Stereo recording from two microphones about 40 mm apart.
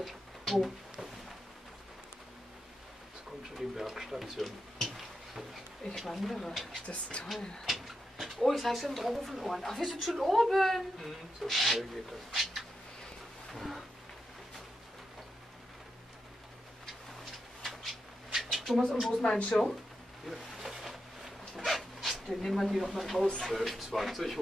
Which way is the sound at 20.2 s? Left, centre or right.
Centre.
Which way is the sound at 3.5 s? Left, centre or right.
Centre.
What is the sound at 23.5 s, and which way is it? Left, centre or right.
Speech, centre.